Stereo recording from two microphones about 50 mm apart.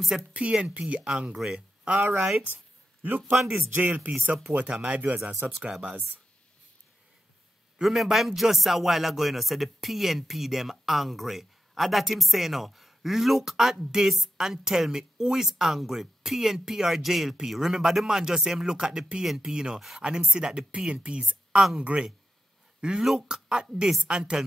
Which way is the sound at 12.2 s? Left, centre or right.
Centre.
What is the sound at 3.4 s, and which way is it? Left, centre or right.
Speech, right.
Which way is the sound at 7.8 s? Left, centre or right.
Centre.